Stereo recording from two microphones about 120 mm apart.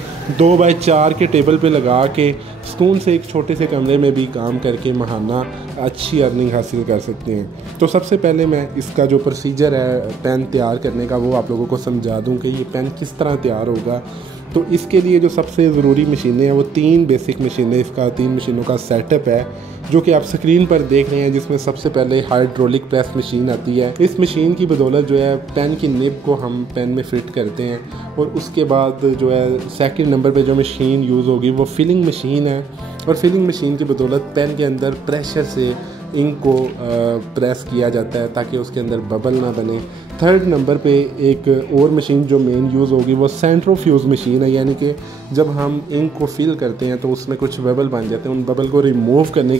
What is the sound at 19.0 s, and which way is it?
Speech, 90° right.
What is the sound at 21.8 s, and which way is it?
Speech, 40° right (ahead or behind).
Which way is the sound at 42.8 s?
70° right (ahead or behind).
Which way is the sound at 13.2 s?
50° right (ahead or behind).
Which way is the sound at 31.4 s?
65° right (ahead or behind).